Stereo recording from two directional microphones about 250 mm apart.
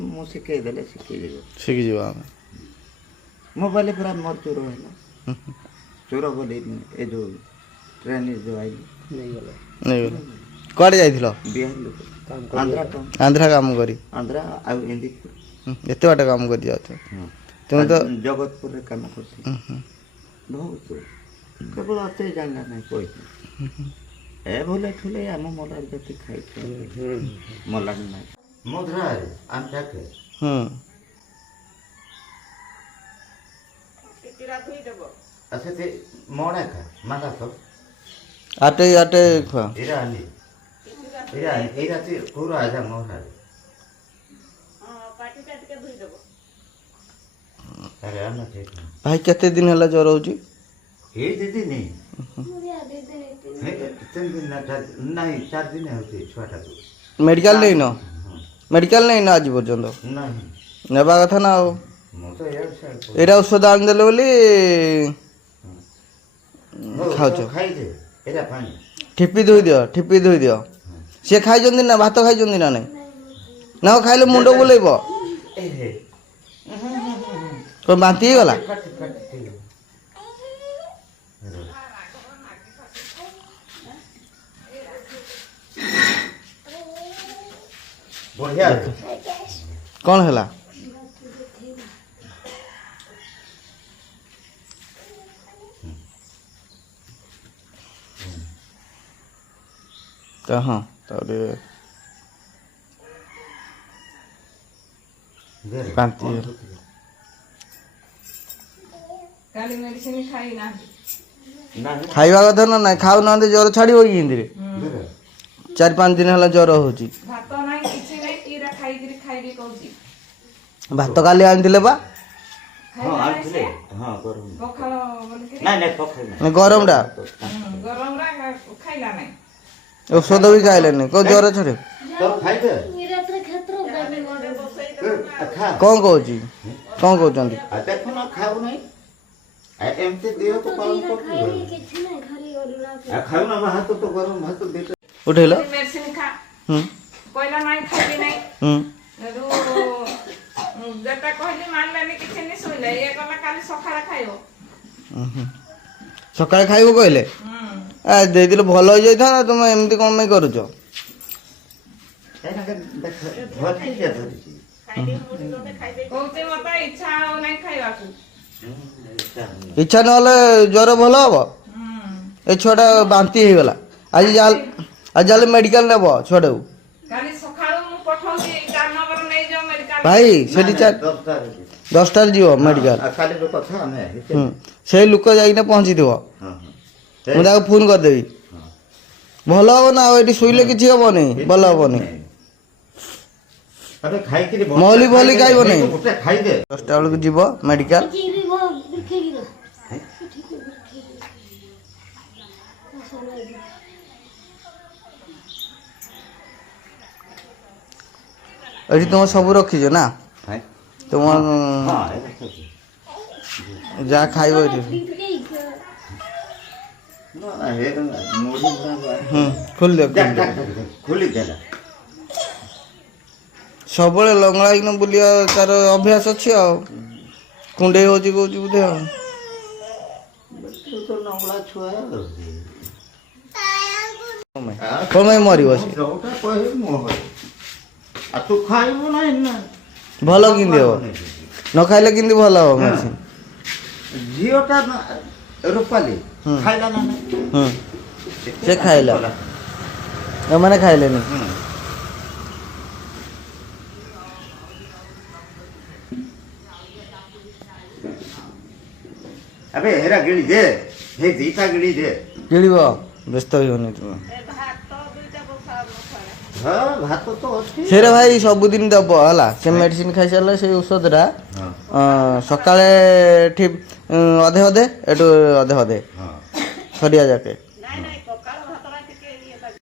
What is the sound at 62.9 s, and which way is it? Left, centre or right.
A man's voice, centre.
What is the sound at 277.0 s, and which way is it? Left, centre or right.
A man's voice, centre.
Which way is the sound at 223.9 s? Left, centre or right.
Centre.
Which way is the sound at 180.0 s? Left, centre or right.
Centre.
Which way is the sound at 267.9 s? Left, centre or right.
Centre.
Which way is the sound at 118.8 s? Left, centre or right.
Centre.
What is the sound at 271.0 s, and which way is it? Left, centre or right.
A man's voice, left.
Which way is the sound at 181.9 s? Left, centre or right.
Centre.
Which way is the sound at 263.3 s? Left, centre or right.
Centre.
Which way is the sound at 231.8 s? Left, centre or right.
Left.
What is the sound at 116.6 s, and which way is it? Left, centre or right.
A woman's voice, centre.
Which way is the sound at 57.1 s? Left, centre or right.
Centre.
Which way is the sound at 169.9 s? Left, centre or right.
Centre.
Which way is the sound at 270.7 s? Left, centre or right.
Left.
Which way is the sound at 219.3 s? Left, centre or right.
Centre.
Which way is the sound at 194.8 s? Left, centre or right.
Centre.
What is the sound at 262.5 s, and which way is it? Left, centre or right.
Speech, left.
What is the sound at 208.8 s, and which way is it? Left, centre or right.
A man's voice, centre.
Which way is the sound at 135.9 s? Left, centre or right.
Centre.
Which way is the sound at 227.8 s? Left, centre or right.
Centre.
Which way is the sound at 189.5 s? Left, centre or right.
Centre.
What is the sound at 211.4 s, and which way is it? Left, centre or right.
Speech, centre.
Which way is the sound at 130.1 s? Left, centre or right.
Centre.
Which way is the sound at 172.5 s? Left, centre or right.
Centre.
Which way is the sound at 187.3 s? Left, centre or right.
Centre.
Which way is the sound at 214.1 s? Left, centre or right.
Centre.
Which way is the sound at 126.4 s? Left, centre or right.
Centre.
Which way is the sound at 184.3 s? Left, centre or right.
Centre.